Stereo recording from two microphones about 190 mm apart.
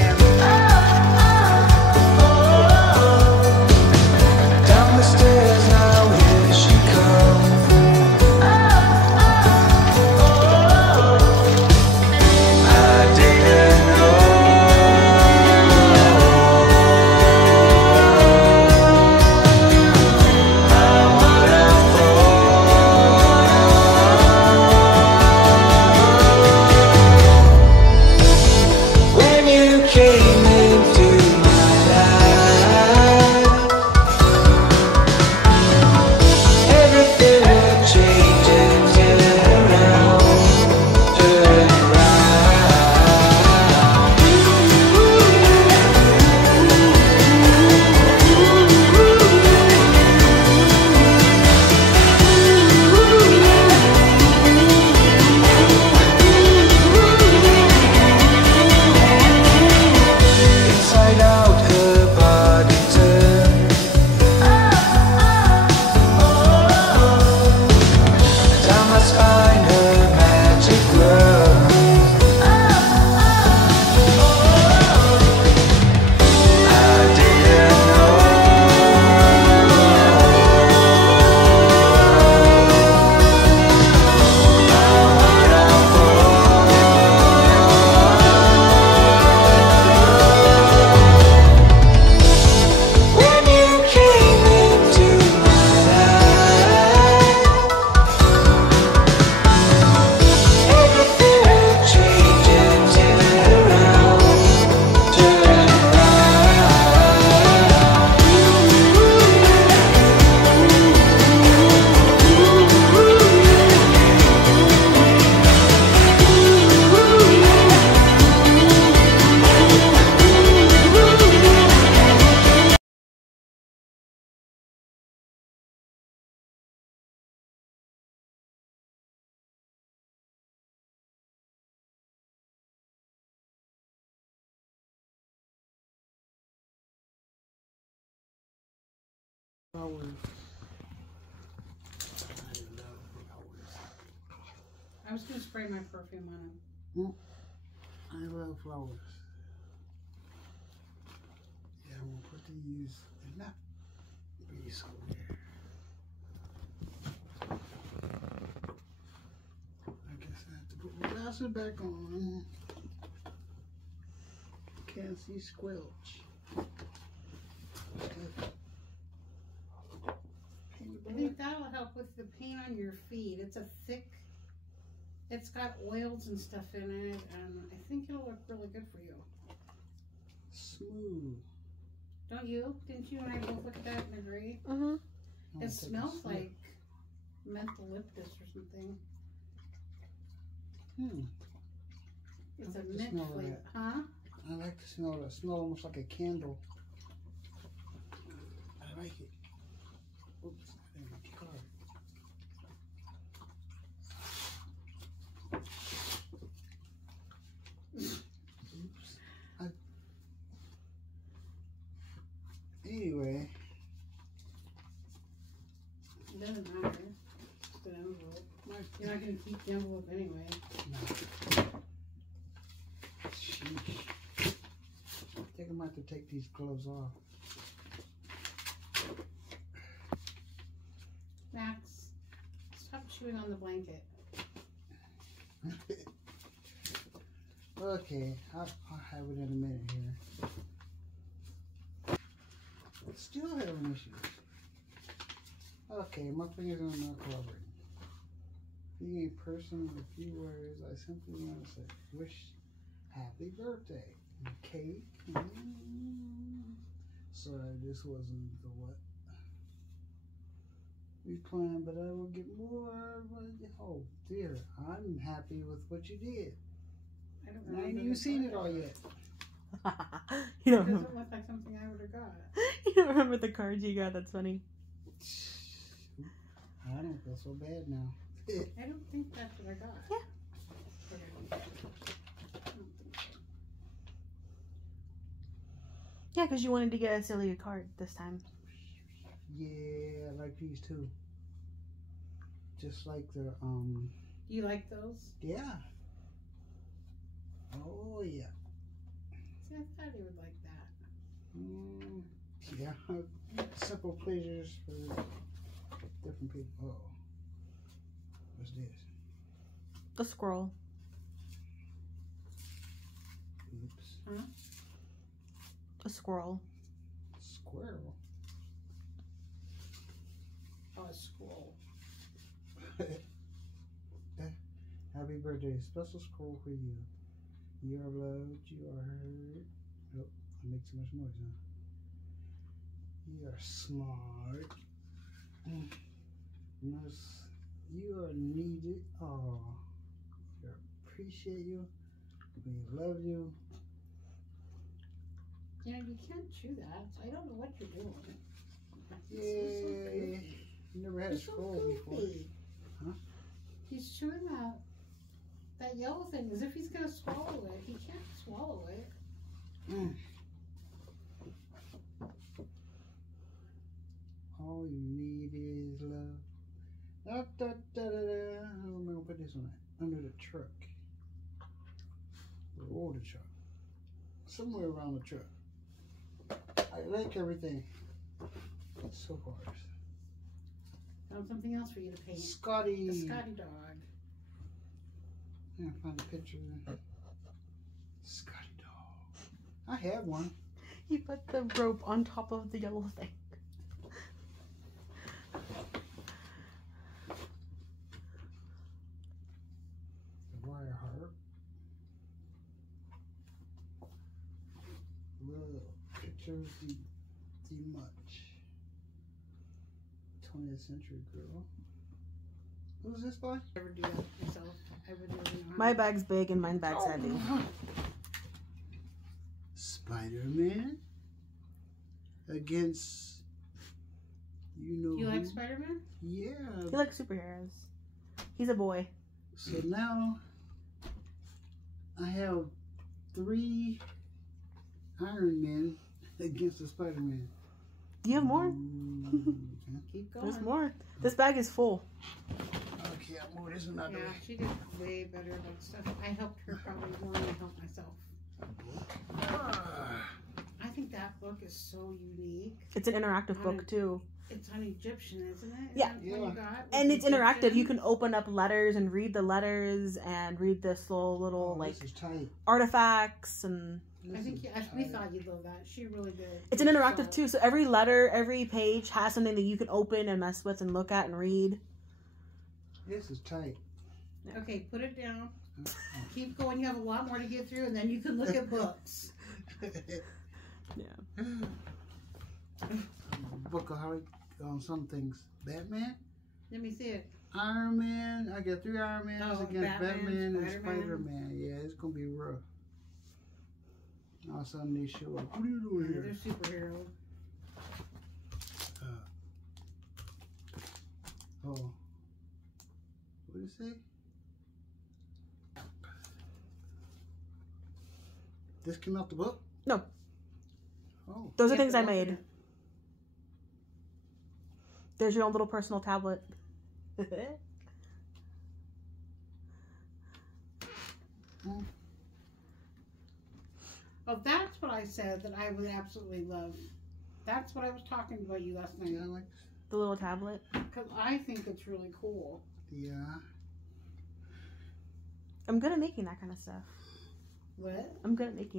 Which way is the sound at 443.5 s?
5° right (ahead or behind).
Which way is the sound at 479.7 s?
Centre (ahead or behind).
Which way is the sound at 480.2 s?
10° right (ahead or behind).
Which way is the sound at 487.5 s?
Centre (ahead or behind).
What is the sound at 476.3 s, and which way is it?
A woman's voice, 55° left (ahead or behind).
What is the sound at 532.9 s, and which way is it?
Speech, centre (ahead or behind).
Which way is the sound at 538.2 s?
10° right (ahead or behind).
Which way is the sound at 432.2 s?
10° left (ahead or behind).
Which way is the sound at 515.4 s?
10° right (ahead or behind).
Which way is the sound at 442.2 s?
30° right (ahead or behind).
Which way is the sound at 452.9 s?
15° right (ahead or behind).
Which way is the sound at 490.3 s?
Centre (ahead or behind).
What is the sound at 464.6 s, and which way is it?
A woman's voice, 50° left (ahead or behind).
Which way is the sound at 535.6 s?
10° right (ahead or behind).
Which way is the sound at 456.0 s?
15° right (ahead or behind).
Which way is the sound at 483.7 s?
Centre (ahead or behind).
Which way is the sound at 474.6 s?
55° left (ahead or behind).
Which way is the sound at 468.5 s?
15° right (ahead or behind).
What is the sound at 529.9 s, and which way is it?
A woman's voice, 10° right (ahead or behind).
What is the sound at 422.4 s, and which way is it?
Speech, centre (ahead or behind).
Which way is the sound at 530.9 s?
55° left (ahead or behind).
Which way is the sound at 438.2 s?
15° right (ahead or behind).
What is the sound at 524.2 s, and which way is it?
A woman's voice, 55° left (ahead or behind).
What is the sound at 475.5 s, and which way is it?
Speech, 15° right (ahead or behind).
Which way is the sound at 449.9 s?
Centre (ahead or behind).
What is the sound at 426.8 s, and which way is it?
Speech, 10° right (ahead or behind).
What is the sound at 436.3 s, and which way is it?
Speech, 10° left (ahead or behind).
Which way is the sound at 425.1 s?
55° left (ahead or behind).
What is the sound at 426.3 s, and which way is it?
Speech, 5° left (ahead or behind).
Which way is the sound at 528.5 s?
55° left (ahead or behind).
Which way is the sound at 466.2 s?
10° right (ahead or behind).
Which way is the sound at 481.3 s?
Centre (ahead or behind).